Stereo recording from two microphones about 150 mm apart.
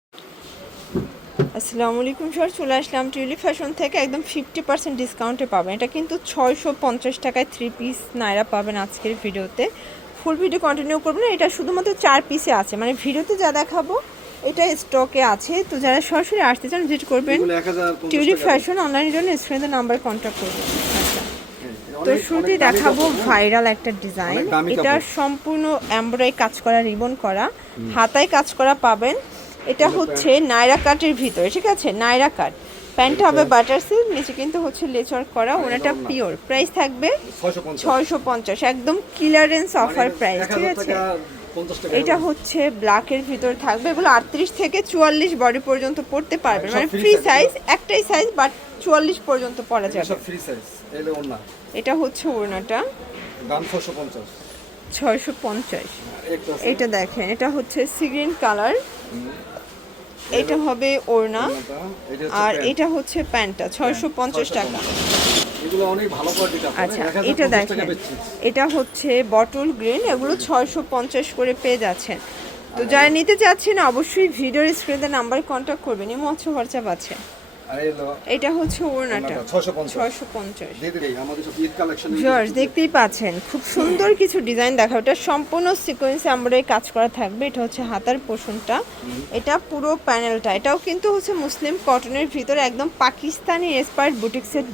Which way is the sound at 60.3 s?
5° right (ahead or behind).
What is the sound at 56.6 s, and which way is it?
Speech, 20° right (ahead or behind).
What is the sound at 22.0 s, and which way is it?
A woman's voice, 10° right (ahead or behind).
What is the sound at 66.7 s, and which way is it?
Speech, 10° right (ahead or behind).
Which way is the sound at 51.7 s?
5° right (ahead or behind).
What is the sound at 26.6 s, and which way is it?
A woman's voice, 20° right (ahead or behind).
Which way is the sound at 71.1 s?
Centre (ahead or behind).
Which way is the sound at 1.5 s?
5° right (ahead or behind).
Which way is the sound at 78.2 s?
5° left (ahead or behind).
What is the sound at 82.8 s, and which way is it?
A woman's voice, 15° right (ahead or behind).